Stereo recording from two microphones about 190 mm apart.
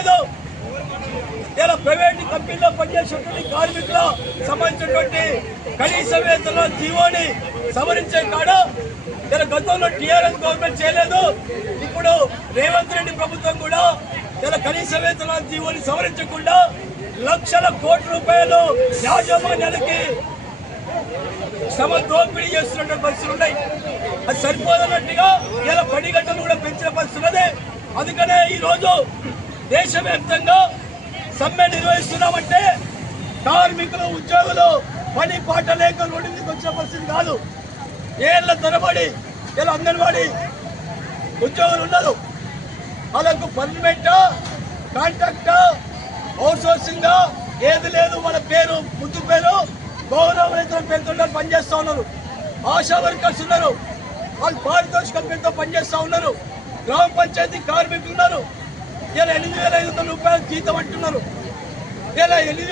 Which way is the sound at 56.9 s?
5° right (ahead or behind).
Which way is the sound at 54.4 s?
15° right (ahead or behind).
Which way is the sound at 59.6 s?
15° right (ahead or behind).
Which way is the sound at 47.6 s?
20° right (ahead or behind).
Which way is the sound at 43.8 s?
15° right (ahead or behind).